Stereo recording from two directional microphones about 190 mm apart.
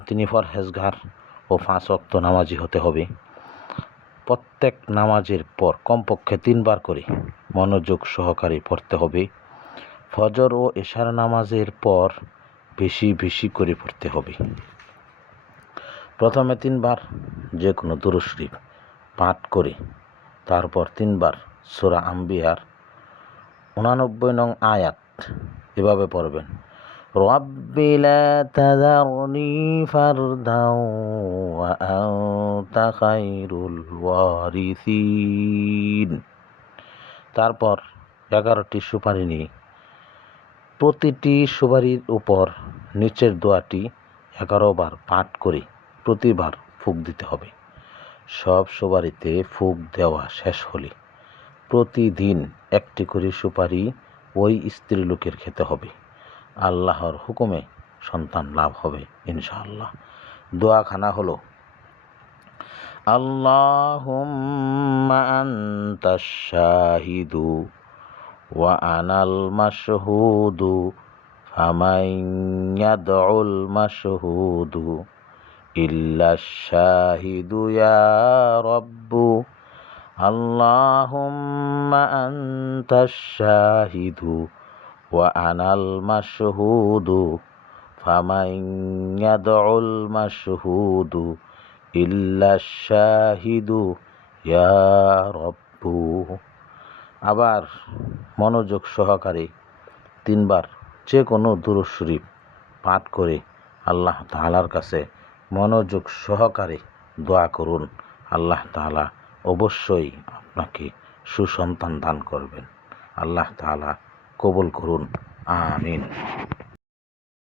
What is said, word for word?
তিনি পরহেজগার ও পাঁচ ওয়াক্ত নামাজি হতে হবে। প্রত্যেক নামাজের পর কমপক্ষে তিনবার করে মনোযোগ সহকারে পড়তে হবে। ফজর ও এশার নামাজের পর বেশি বেশি করে পড়তে হবে। প্রথমে তিনবার যে কোনো দুরূদ শরীফ পাঠ করে তারপর তিনবার সূরা আম্বিয়ার উনানব্বই নং আয়াত এভাবে পড়বেন, রব্বি লা তাযারনি ফারদাও ওয়া আনতা খায়রুল ওয়ারিসিন। তারপর এগারোটি সুপারি নিয়ে প্রতিটি সুপারির উপর নিচের দোয়াটি এগারো বার পাঠ করে প্রতিবার ফুঁক দিতে হবে। সব সুপারিতে ফুঁক দেওয়া শেষ হলে প্রতিদিন একটি করে সুপারি ওই স্ত্রীলোকের খেতে হবে। আল্লাহর হুকুমে সন্তান লাভ হবে ইনশাআল্লাহ। দোয়াখানা হলো, আল্লাহুম্মা আনতাশ শাহিদু ওয়া আনাল মাশহুদু ফামান ইয়াদউল মাশহুদু ইল্লাশ শাহিদু ইয়া রাব্বু। আল্লাহুম্মা আনতাশ শাহিদু ওয়া আনাল মাশহুদু ফামান ইয়াদউল মাশহুদু ইল্লাশ শাহিদু ইয়া রাব্বু। আবার মনোযোগ সহকারে তিনবার যে কোনো দুরূদ শরীফ পাঠ করে আল্লাহ তাআলার কাছে মনোযোগ সহকারে দোয়া করুন। আল্লাহ তাআলা অবশ্যই আপনাকে সুসন্তান দান করবেন। আল্লাহ তাআলা কবুল করুন, আমিন।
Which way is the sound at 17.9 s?
30° left (ahead or behind).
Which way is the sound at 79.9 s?
30° left (ahead or behind).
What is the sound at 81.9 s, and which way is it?
Mantra, 30° left (ahead or behind).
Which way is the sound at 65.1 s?
35° left (ahead or behind).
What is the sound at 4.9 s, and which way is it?
Speech, 40° left (ahead or behind).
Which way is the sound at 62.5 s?
30° left (ahead or behind).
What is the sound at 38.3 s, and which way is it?
Speech, 25° left (ahead or behind).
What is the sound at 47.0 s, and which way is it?
A man's voice, 20° left (ahead or behind).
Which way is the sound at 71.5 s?
30° left (ahead or behind).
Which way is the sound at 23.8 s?
25° left (ahead or behind).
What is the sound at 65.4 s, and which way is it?
Speech, 20° left (ahead or behind).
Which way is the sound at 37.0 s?
25° left (ahead or behind).